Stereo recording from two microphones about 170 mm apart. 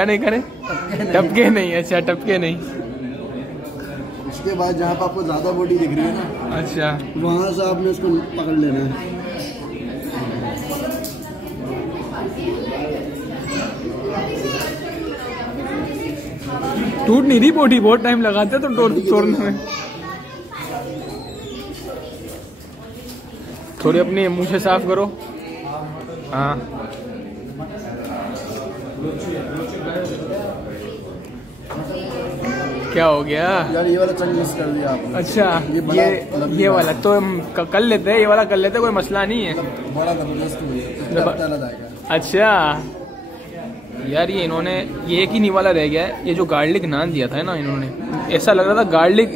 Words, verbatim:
नहीं करे टपके नहीं। अच्छा टपके नहीं। उसके बाद जहाँ पर आपको ज्यादा बॉडी दिख रही है ना, अच्छा वहाँ से आपने उसको पकड़ लेना है। टूट नहीं रही बॉडी, बहुत टाइम लगाते तो तोड़ तोड़ने में। थोड़ी अपनी मुंह से साफ करो। हाँ क्या हो गया यार, ये वाला चंग मिस कर दिया आपने। अच्छा ये ये, ये वाला तो हम कर लेते हैं, ये वाला कर लेते हैं, कोई मसला नहीं है। बड़ा जबरदस्त। अच्छा यार ये इन्होंने ये एक ही नहीं वाला रह गया है। ये जो गार्लिक नान दिया था ना इन्होंने, ऐसा लग रहा था गार्लिक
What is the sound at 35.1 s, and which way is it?
A man's voice, 15° left (ahead or behind).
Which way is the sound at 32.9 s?
Centre (ahead or behind).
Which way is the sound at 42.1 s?
10° left (ahead or behind).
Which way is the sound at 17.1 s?
15° left (ahead or behind).